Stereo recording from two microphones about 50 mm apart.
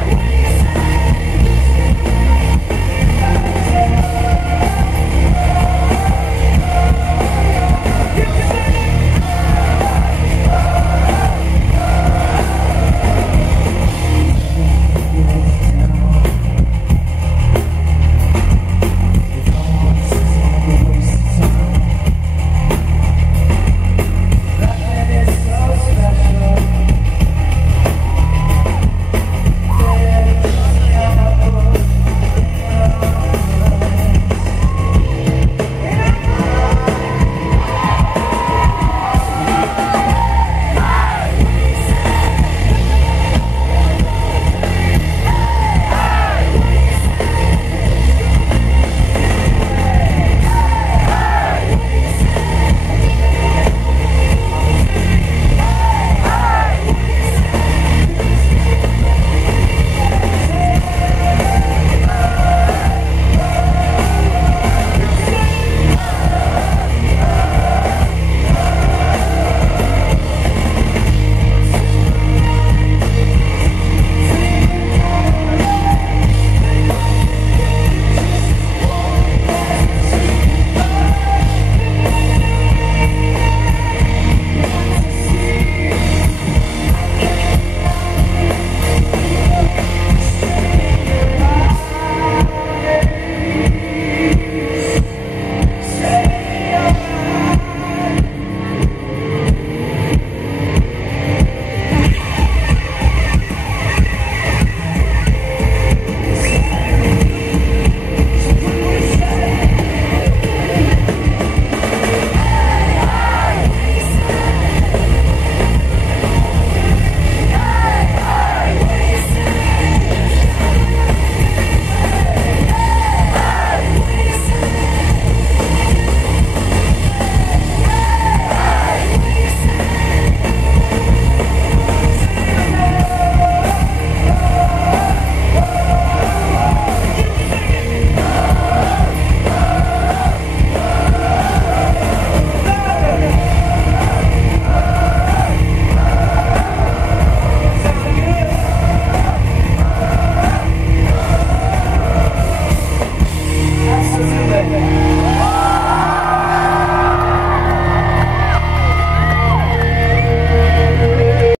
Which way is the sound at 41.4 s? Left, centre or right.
Right.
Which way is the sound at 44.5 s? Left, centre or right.
Right.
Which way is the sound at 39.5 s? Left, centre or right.
Right.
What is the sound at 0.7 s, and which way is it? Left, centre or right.
Music, right.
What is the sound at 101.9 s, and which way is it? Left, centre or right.
Music, right.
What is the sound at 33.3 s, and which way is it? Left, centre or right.
Music, centre.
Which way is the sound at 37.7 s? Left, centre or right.
Right.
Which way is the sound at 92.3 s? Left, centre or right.
Right.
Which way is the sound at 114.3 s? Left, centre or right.
Right.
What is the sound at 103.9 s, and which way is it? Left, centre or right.
Music, right.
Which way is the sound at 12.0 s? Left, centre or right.
Right.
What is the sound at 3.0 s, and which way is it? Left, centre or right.
Music, right.